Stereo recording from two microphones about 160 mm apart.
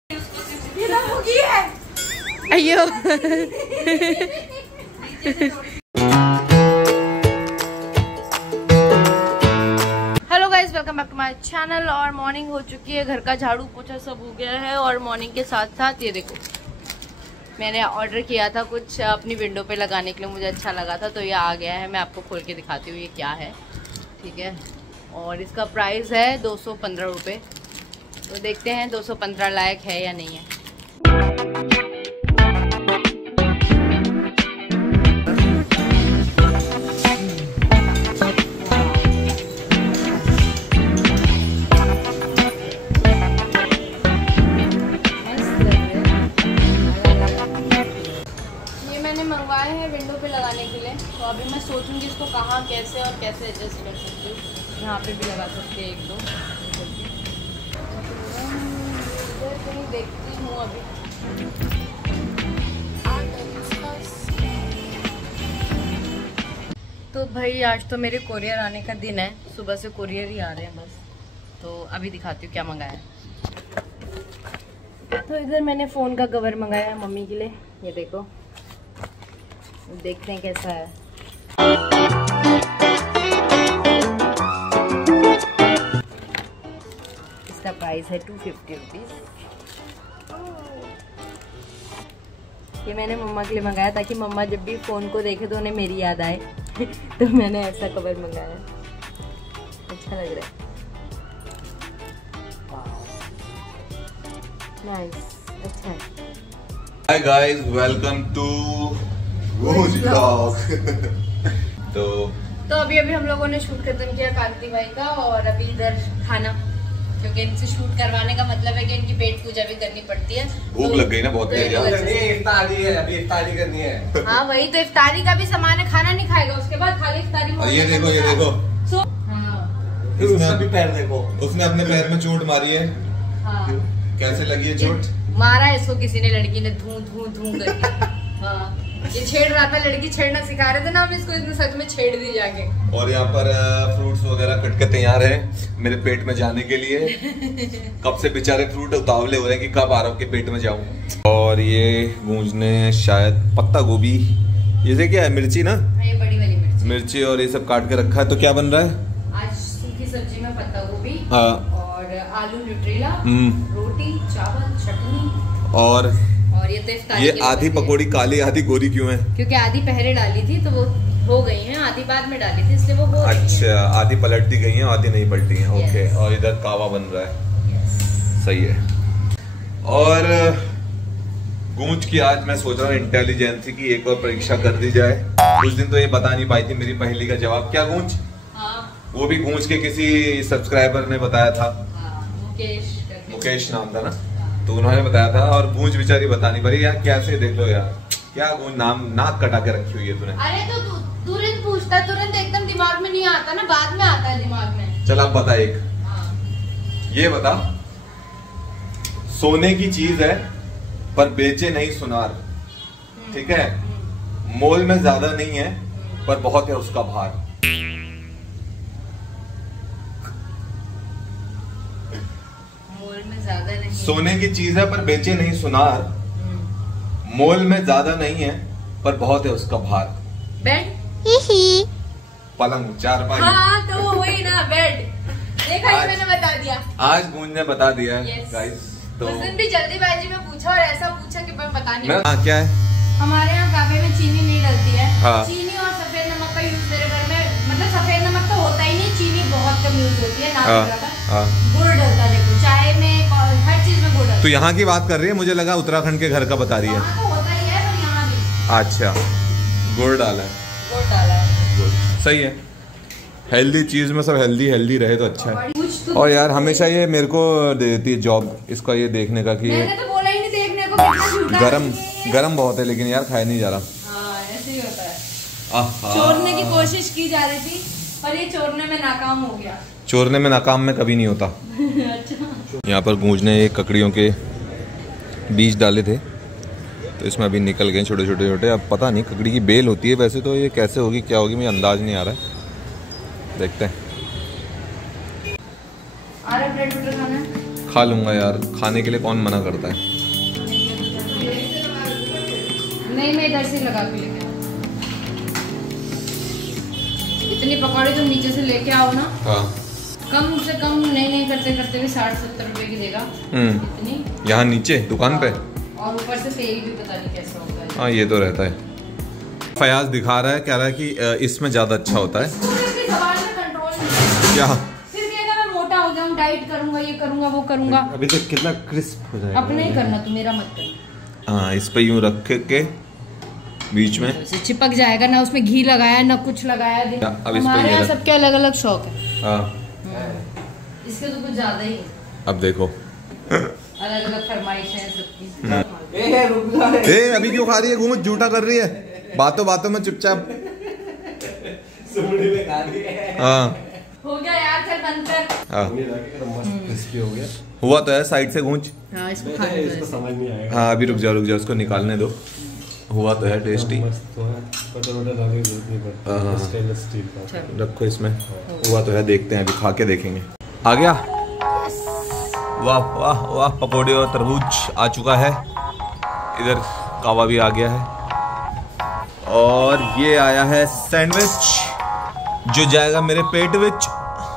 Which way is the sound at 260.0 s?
5° left (ahead or behind).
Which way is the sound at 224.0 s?
5° right (ahead or behind).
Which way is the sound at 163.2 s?
50° left (ahead or behind).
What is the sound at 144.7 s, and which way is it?
Mantra, centre (ahead or behind).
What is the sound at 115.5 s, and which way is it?
A woman's voice, 15° left (ahead or behind).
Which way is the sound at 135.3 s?
20° left (ahead or behind).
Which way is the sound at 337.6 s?
40° left (ahead or behind).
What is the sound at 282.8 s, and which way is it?
A man's voice, centre (ahead or behind).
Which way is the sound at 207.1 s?
15° right (ahead or behind).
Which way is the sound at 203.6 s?
35° left (ahead or behind).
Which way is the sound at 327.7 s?
90° left.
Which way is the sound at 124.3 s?
15° left (ahead or behind).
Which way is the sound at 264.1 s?
20° right (ahead or behind).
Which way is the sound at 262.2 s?
35° left (ahead or behind).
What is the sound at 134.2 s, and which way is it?
A man's voice, 35° right (ahead or behind).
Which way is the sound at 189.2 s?
10° right (ahead or behind).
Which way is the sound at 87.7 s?
10° left (ahead or behind).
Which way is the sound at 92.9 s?
15° left (ahead or behind).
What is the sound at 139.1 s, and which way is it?
A woman's voice, 30° left (ahead or behind).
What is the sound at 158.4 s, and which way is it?
A man's voice, 45° left (ahead or behind).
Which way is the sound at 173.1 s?
20° left (ahead or behind).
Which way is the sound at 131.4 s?
45° right (ahead or behind).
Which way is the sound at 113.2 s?
10° left (ahead or behind).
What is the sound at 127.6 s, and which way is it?
A man's voice, 35° right (ahead or behind).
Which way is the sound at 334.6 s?
90° left.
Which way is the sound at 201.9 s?
25° left (ahead or behind).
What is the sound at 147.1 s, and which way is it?
Speech, 65° left (ahead or behind).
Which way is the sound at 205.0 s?
20° right (ahead or behind).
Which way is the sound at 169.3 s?
80° left.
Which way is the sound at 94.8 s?
Centre (ahead or behind).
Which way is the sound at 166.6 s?
90° left.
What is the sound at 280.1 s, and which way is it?
Speech, centre (ahead or behind).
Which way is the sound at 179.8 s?
Centre (ahead or behind).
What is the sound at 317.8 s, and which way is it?
A man's voice, centre (ahead or behind).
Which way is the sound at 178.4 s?
5° left (ahead or behind).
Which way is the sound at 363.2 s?
5° right (ahead or behind).